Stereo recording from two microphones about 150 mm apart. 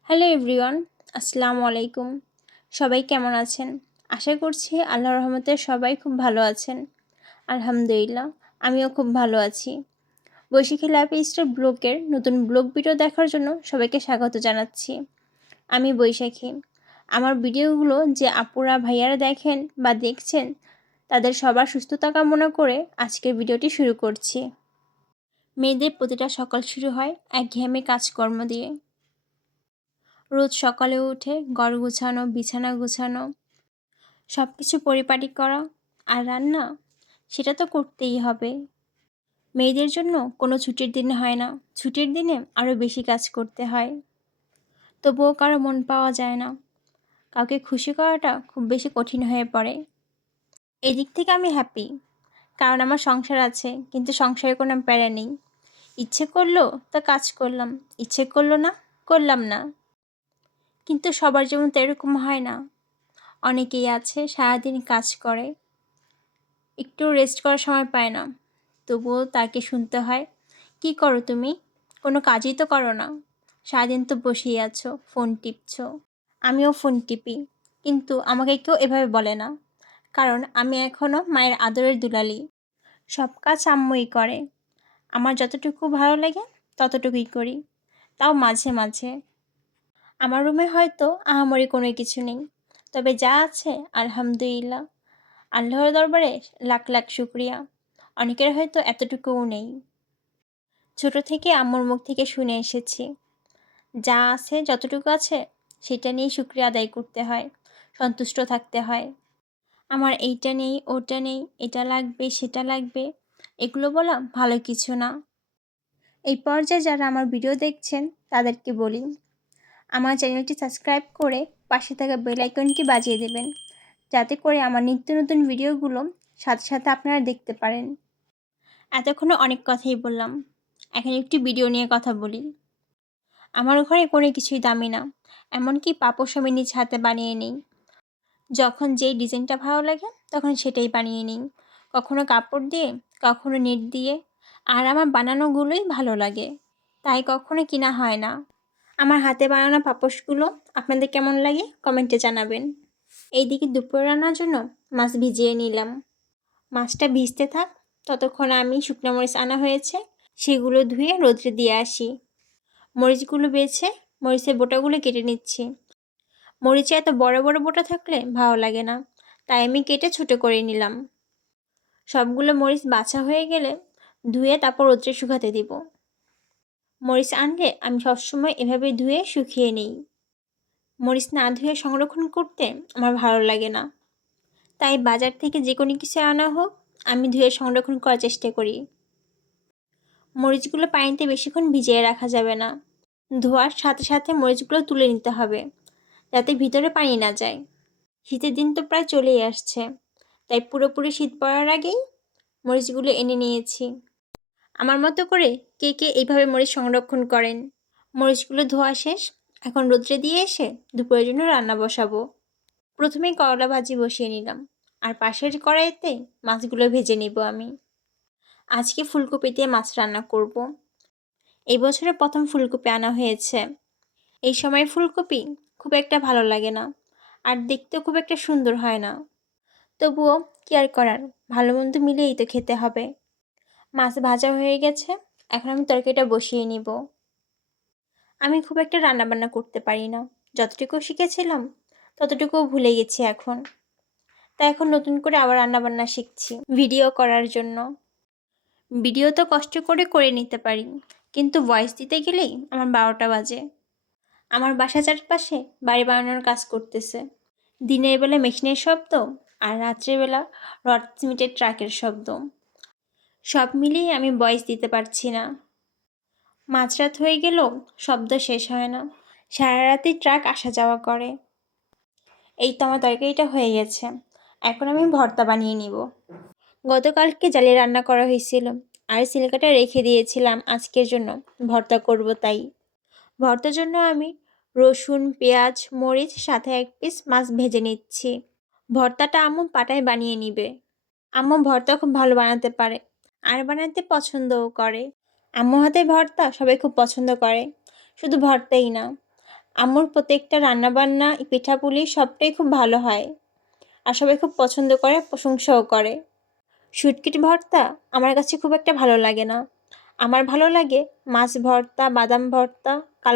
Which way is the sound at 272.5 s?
40° left (ahead or behind).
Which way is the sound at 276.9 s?
55° left (ahead or behind).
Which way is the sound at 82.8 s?
50° left (ahead or behind).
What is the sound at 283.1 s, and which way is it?
Speech, 55° left (ahead or behind).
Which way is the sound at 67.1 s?
35° left (ahead or behind).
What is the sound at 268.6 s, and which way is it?
Speech, 50° left (ahead or behind).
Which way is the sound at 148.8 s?
55° left (ahead or behind).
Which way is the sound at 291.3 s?
45° left (ahead or behind).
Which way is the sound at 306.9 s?
55° left (ahead or behind).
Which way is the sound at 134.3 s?
40° left (ahead or behind).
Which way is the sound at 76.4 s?
50° left (ahead or behind).